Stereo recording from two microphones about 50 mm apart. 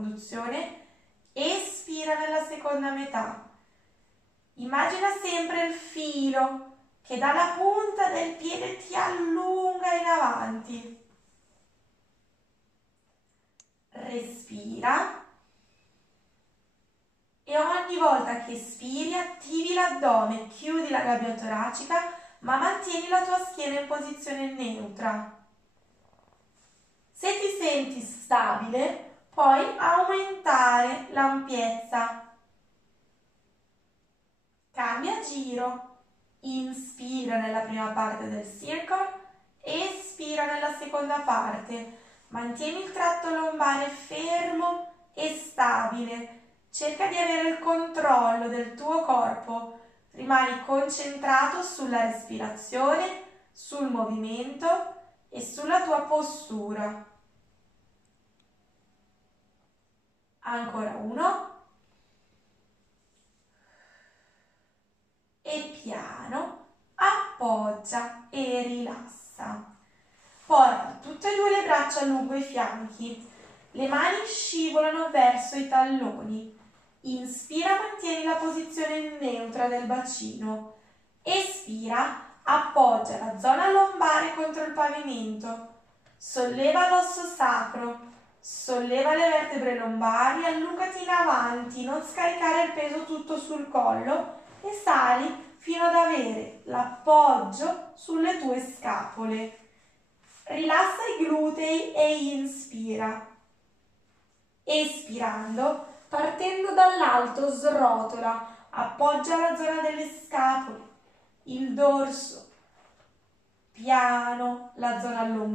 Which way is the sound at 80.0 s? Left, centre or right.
Centre.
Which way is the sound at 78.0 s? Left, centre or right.
Left.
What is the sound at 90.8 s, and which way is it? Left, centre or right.
A woman's voice, left.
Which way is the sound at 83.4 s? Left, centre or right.
Left.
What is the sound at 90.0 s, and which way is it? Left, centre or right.
A woman's voice, left.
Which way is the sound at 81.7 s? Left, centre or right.
Left.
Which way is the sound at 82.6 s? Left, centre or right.
Centre.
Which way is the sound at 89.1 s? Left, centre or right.
Left.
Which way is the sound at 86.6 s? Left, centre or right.
Left.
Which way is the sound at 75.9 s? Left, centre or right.
Centre.